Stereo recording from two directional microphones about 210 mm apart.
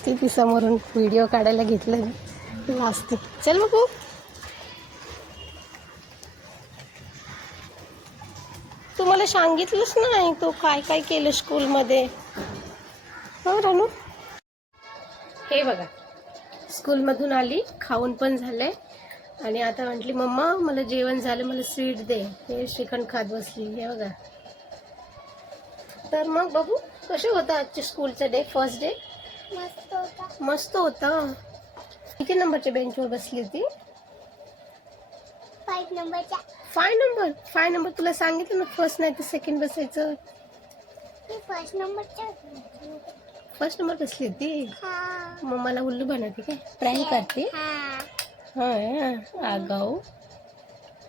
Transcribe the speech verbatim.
ती ती समोरून व्हिडिओ काढायला घेतलं वाचते. चल बघू. तू मला सांगितलंच नाही तू काय काय केलं स्कूलमध्ये. हो रानू. हे बघा स्कूलमधून आली, खाऊन पण झालंय आणि आता म्हटली मम्मा मला जेवण झालं, मला स्वीट दे. हे श्रीखंड खात बसली. हे बघा. तर मग बघू कसं होतं आजचे स्कूलचा डे. फर्स्ट डे मस्त होता. मस्त होता. किती नंबरच्या बेंचवर बसली होती. फाईव्ह नंबरच्या. Five number. फाय नंबर तुला सांगितलं ना फर्स्ट नाही तर सेकंड बसायचं. फर्स्ट नंबरच्या फर्स्ट नंबर बसली होती. मग मला उल्लू बनवते काय, प्रँक करते. हा आगाऊ.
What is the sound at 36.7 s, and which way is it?
A woman's voice, 10° left (ahead or behind).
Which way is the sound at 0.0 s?
20° right (ahead or behind).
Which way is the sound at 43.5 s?
5° left (ahead or behind).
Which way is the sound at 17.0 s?
5° left (ahead or behind).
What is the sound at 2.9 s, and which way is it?
Speech, 20° left (ahead or behind).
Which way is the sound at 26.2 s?
10° left (ahead or behind).